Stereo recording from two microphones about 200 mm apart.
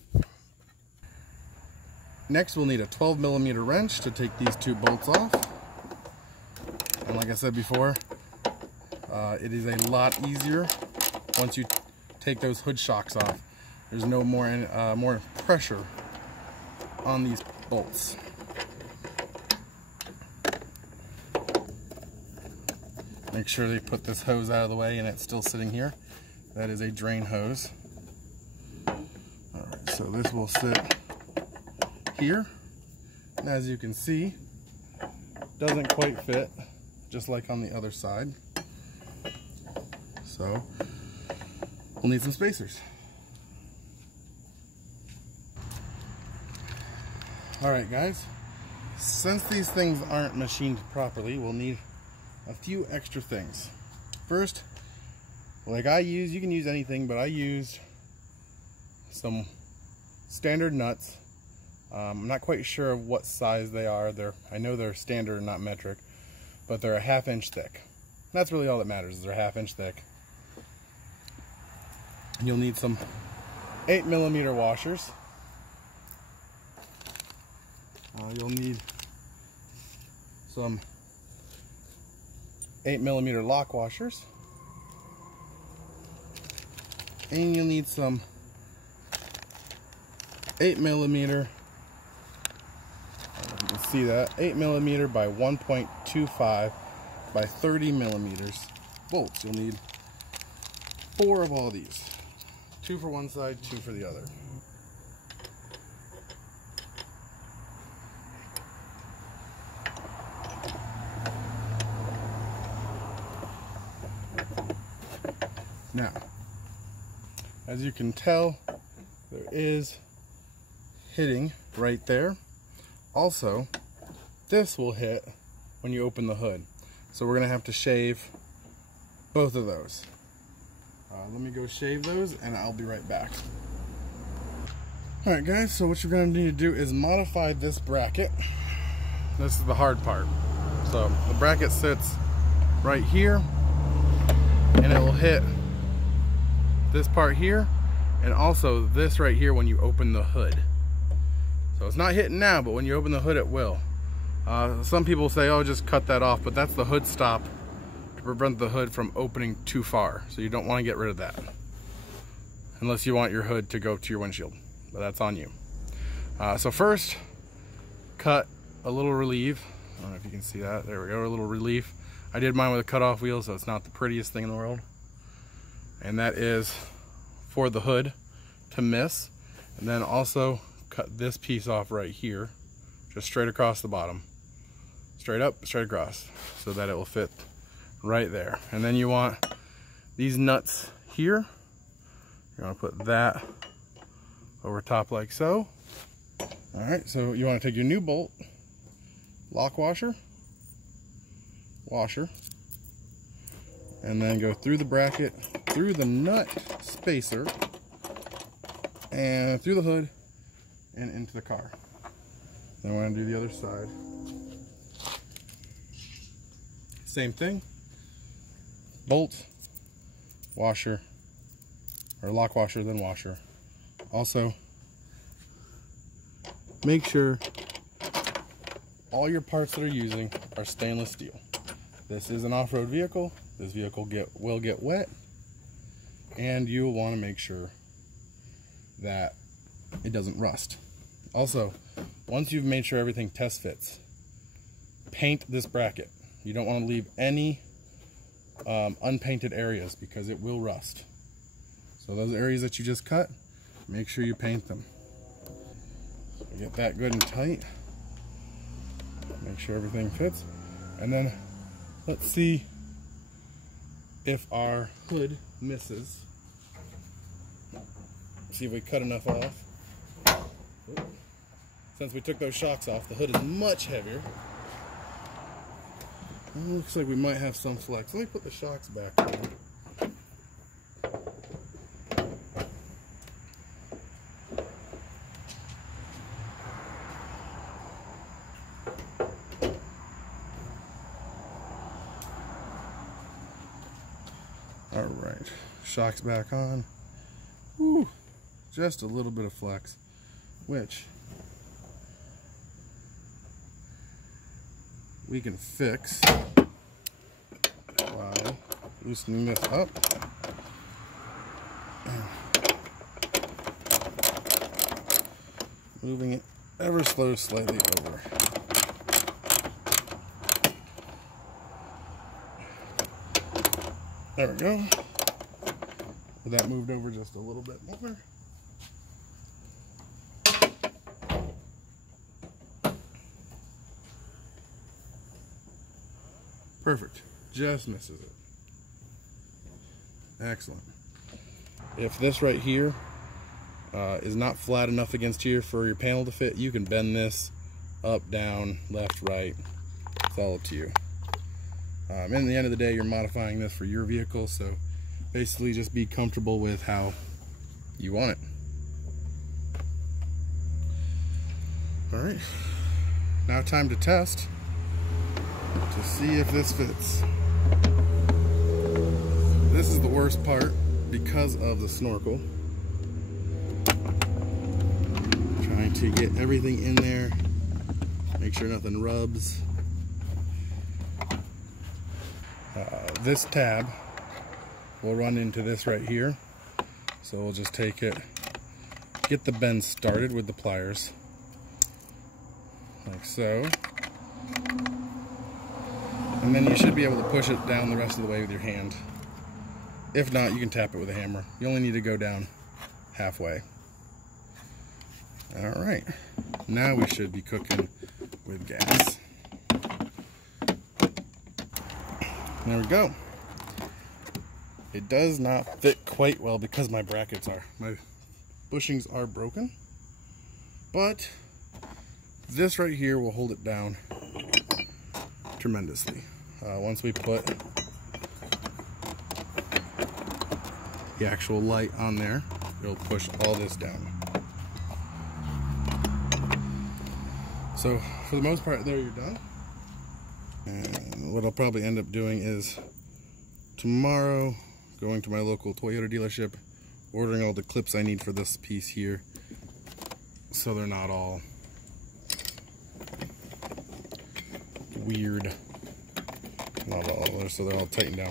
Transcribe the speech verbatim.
Next, we'll need a twelve millimeter wrench to take these two bolts off. And like I said before, uh, it is a lot easier once you take those hood shocks off. There's no more, uh, more pressure on these bolts. Make sure they put this hose out of the way and it's still sitting here. That is a drain hose. Alright, so this will sit here. And as you can see, doesn't quite fit, just like on the other side. So we'll need some spacers. Alright guys, since these things aren't machined properly, we'll need a few extra things. First, like I use, you can use anything, but I used some standard nuts. Um, I'm not quite sure of what size they are. They're, I know they're standard and not metric, but they're a half inch thick. That's really all that matters, is they're a half inch thick. You'll need some eight millimeter washers. Uh, you'll need some eight millimeter lock washers. And you'll need some eight millimeter, I don't know if you can see that, eight millimeter by one point two five by thirty millimeters bolts. You'll need four of all these. Two for one side, two for the other. Now, as you can tell, there is hitting right there. Also, this will hit when you open the hood. So we're gonna have to shave both of those. Uh, let me go shave those and I'll be right back. Alright guys, so what you're gonna need to do is modify this bracket. This is the hard part. So the bracket sits right here and it will hit this part here and also this right here when you open the hood. So it's not hitting now, but when you open the hood it will. Uh, some people say, oh, just cut that off, but that's the hood stop to prevent the hood from opening too far. So you don't want to get rid of that unless you want your hood to go to your windshield, but that's on you. Uh, so first, cut a little relief. I don't know if you can see that. There we go, a little relief. I did mine with a cutoff wheel, so it's not the prettiest thing in the world. And that is for the hood to miss. And then also cut this piece off right here, just straight across the bottom. Straight up, straight across, so that it will fit right there. And then you want these nuts here. You want to put that over top like so. All right, so you want to take your new bolt, lock washer, washer, and then go through the bracket, through the nut spacer, and through the hood, and into the car. Then we're going to do the other side. Same thing. Bolt, washer, or lock washer, then washer. Also, make sure all your parts that are using are stainless steel. This is an off-road vehicle. This vehicle get, will get wet, and you will want to make sure that it doesn't rust. Also, once you've made sure everything test fits, paint this bracket. You don't want to leave any um, unpainted areas because it will rust. So those areas that you just cut, make sure you paint them. So get that good and tight. Make sure everything fits. And then let's see if our hood misses. See if we cut enough off. Since we took those shocks off, the hood is much heavier. It looks like we might have some flex. Let me put the shocks back on. All right, shocks back on. Whew, just a little bit of flex, which we can fix by loosening this up. Moving it ever so slightly over. There we go. That moved over just a little bit more. Perfect. Just misses it. Excellent. If this right here uh, is not flat enough against here for your panel to fit, you can bend this up, down, left, right. It's all up to you. Um, in the end of the day, you're modifying this for your vehicle, so basically just be comfortable with how you want it. All right, now time to test to see if this fits. This is the worst part because of the snorkel. Trying to get everything in there, make sure nothing rubs. Uh, this tab will run into this right here, so we'll just take it, get the bend started with the pliers, like so, and then you should be able to push it down the rest of the way with your hand. If not, you can tap it with a hammer. You only need to go down halfway. All right, now we should be cooking with gas. There we go. It does not fit quite well because my brackets are, my bushings are broken, but this right here will hold it down tremendously. Uh, once we put the actual light on there, it'll push all this down. So for the most part there, you're done. And what I'll probably end up doing is tomorrow going to my local Toyota dealership, ordering all the clips I need for this piece here, so they're not all weird, not all, so they're all tightened down.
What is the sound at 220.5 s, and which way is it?
Speech, 50° right (ahead or behind).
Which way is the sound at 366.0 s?
50° right (ahead or behind).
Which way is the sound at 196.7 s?
55° right (ahead or behind).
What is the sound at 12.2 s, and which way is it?
Speech, 55° right (ahead or behind).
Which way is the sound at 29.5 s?
55° right (ahead or behind).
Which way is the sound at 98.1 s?
35° right (ahead or behind).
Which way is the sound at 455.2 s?
50° right (ahead or behind).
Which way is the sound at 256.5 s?
50° right (ahead or behind).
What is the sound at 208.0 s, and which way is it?
Sewing machine, 10° left (ahead or behind).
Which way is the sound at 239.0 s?
50° right (ahead or behind).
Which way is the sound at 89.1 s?
15° right (ahead or behind).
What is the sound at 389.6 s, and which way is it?
Speech, 45° right (ahead or behind).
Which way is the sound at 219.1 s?
50° right (ahead or behind).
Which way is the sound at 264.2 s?
40° right (ahead or behind).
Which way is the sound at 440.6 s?
60° right (ahead or behind).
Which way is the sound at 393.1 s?
50° right (ahead or behind).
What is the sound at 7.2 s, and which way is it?
Speech, 55° right (ahead or behind).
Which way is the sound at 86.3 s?
45° right (ahead or behind).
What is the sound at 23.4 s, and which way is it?
Speech, 55° right (ahead or behind).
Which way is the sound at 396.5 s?
55° right (ahead or behind).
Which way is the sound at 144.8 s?
Centre (ahead or behind).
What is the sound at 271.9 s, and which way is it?
Speech, 45° right (ahead or behind).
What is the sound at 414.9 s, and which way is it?
Speech, 50° right (ahead or behind).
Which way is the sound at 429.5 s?
20° left (ahead or behind).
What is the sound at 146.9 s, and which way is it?
Speech, centre (ahead or behind).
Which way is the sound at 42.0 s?
55° right (ahead or behind).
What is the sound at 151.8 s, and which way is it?
Speech, centre (ahead or behind).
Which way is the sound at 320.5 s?
Centre (ahead or behind).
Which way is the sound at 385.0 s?
45° right (ahead or behind).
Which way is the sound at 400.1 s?
55° right (ahead or behind).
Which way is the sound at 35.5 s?
35° right (ahead or behind).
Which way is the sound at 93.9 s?
45° right (ahead or behind).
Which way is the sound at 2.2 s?
50° right (ahead or behind).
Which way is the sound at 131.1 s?
65° right (ahead or behind).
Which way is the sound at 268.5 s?
40° right (ahead or behind).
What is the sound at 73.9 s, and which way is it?
Speech, 45° right (ahead or behind).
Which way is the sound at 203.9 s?
45° right (ahead or behind).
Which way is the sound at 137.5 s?
30° right (ahead or behind).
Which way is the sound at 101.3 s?
40° right (ahead or behind).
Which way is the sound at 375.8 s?
50° right (ahead or behind).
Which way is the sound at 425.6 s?
55° right (ahead or behind).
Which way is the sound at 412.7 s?
55° right (ahead or behind).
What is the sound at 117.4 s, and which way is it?
Speech, 35° right (ahead or behind).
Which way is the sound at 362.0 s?
60° right (ahead or behind).